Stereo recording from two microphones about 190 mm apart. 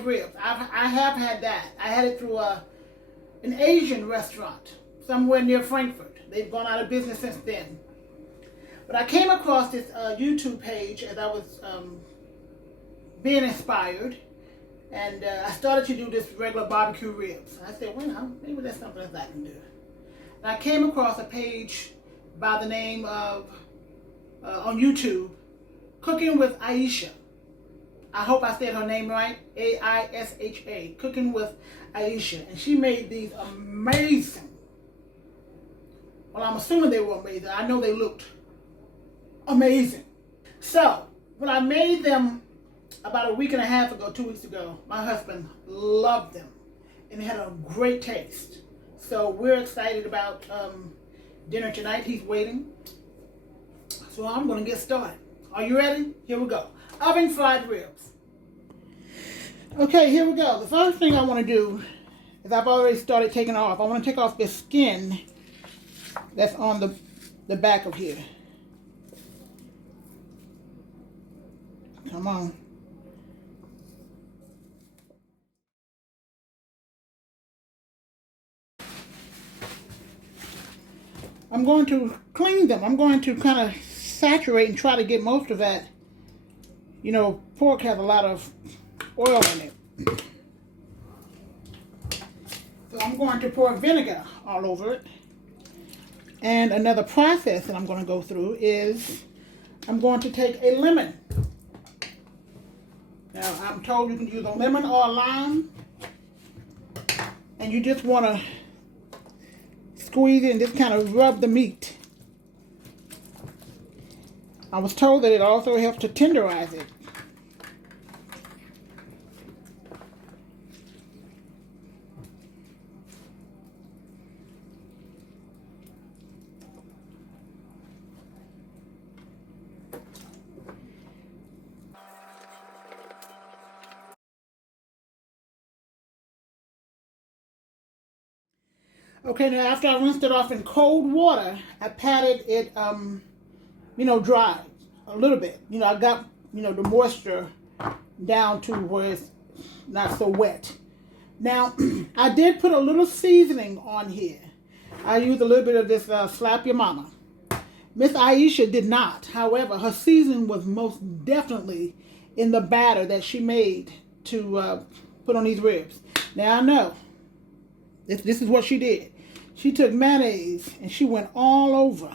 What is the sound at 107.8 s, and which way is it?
Speech, 35° right (ahead or behind).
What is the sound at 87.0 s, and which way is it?
Speech, 40° right (ahead or behind).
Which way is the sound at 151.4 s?
40° right (ahead or behind).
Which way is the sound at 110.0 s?
40° right (ahead or behind).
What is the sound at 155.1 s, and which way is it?
Speech, 35° right (ahead or behind).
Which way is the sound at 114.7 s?
35° right (ahead or behind).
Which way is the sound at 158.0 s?
35° right (ahead or behind).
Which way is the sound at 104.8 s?
35° right (ahead or behind).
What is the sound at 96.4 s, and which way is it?
Speech, 40° right (ahead or behind).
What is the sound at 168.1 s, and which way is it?
Speech, 50° right (ahead or behind).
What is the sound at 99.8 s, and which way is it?
Speech, 45° right (ahead or behind).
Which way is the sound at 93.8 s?
35° right (ahead or behind).